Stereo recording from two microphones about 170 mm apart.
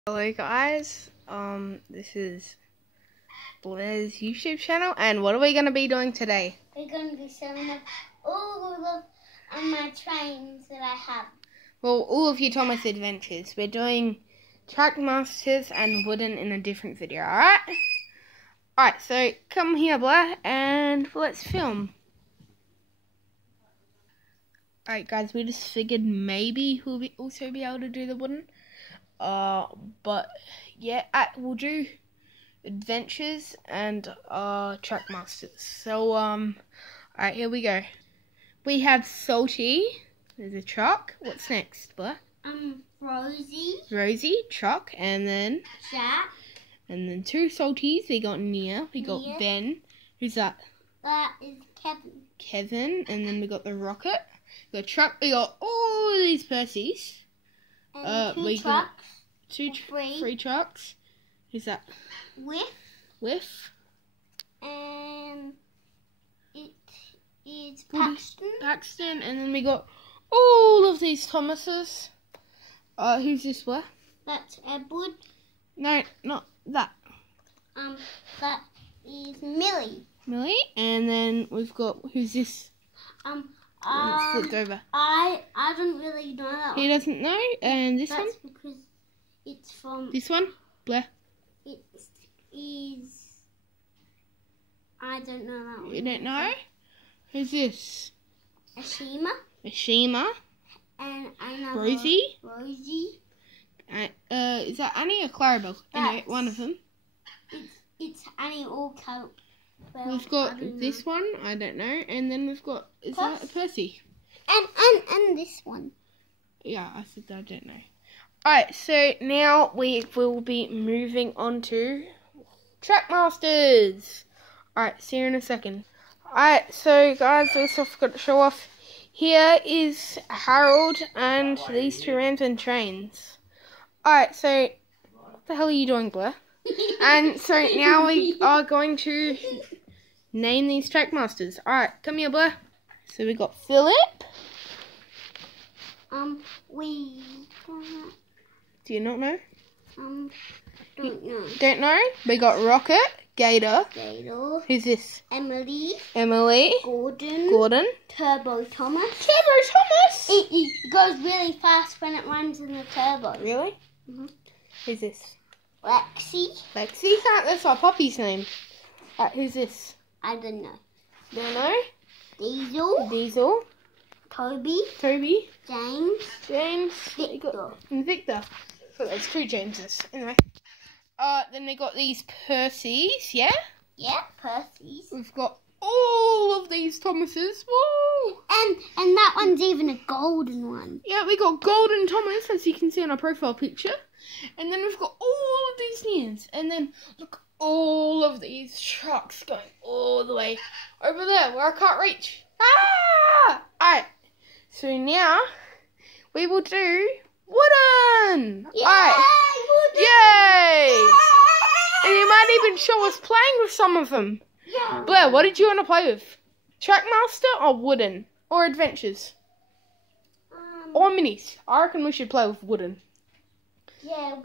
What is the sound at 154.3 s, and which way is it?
Speech, 35° left (ahead or behind).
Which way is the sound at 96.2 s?
30° right (ahead or behind).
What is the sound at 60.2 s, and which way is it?
Speech, 25° right (ahead or behind).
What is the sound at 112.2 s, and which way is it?
A woman's voice, 30° right (ahead or behind).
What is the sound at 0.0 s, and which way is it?
A woman's voice, centre (ahead or behind).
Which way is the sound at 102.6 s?
15° left (ahead or behind).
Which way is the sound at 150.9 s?
40° left (ahead or behind).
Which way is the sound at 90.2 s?
35° right (ahead or behind).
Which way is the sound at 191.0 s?
15° right (ahead or behind).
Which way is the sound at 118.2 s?
5° right (ahead or behind).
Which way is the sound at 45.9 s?
55° left (ahead or behind).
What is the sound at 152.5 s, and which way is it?
Speech, 30° left (ahead or behind).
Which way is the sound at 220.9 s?
5° right (ahead or behind).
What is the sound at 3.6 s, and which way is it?
Speech, 10° right (ahead or behind).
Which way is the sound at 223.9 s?
25° right (ahead or behind).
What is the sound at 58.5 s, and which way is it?
Speech, 30° left (ahead or behind).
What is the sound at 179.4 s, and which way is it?
A woman's voice, 15° left (ahead or behind).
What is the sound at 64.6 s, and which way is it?
Female singing, 35° left (ahead or behind).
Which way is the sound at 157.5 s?
25° left (ahead or behind).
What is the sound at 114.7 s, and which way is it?
Speech, 80° left.